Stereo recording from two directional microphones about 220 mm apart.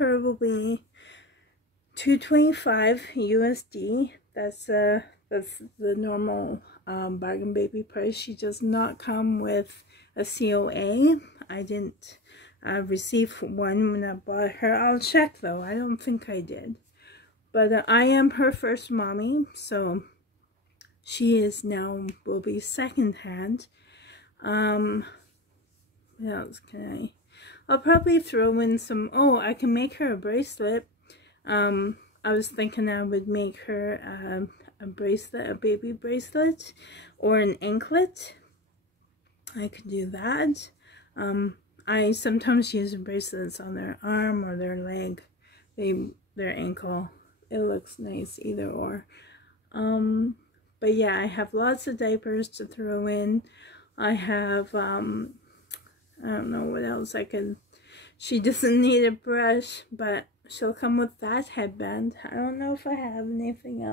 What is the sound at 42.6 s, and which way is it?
Speech, 50° left (ahead or behind).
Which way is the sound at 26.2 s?
50° left (ahead or behind).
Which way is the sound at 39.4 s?
50° left (ahead or behind).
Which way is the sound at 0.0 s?
55° left (ahead or behind).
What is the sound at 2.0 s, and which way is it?
Speech, 55° left (ahead or behind).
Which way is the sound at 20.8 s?
50° left (ahead or behind).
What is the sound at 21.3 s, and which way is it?
Speech, 50° left (ahead or behind).